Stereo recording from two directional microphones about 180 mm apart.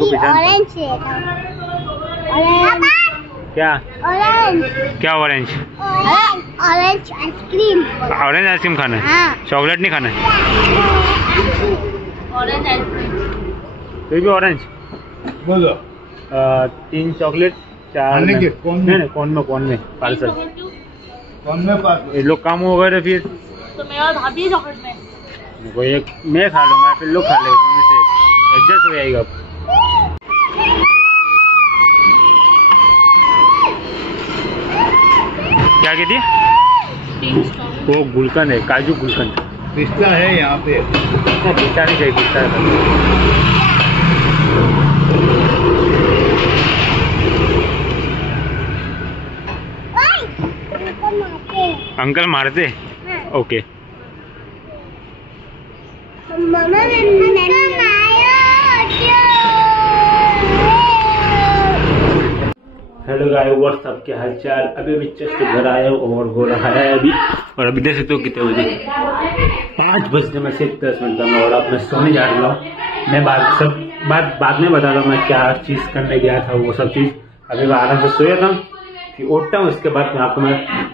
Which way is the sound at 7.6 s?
5° right (ahead or behind).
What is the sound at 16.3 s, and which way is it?
Speech, 10° right (ahead or behind).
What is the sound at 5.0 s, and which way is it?
Speech, centre (ahead or behind).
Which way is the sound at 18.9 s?
15° right (ahead or behind).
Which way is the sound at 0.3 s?
30° right (ahead or behind).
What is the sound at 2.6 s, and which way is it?
Speech, 5° left (ahead or behind).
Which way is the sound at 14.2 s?
Centre (ahead or behind).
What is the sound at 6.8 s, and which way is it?
A child's voice, 35° right (ahead or behind).